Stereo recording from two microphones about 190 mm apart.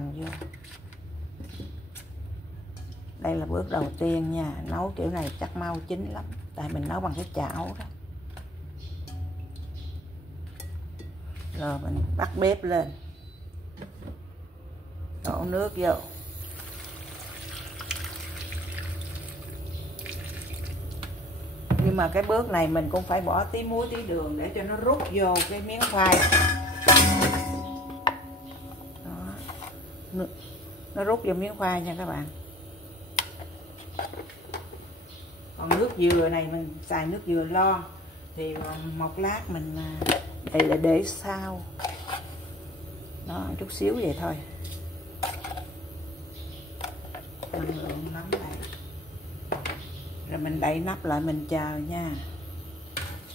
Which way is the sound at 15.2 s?
10° right (ahead or behind).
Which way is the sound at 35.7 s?
60° left (ahead or behind).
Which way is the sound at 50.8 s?
20° left (ahead or behind).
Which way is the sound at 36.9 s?
45° left (ahead or behind).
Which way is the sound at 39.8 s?
15° left (ahead or behind).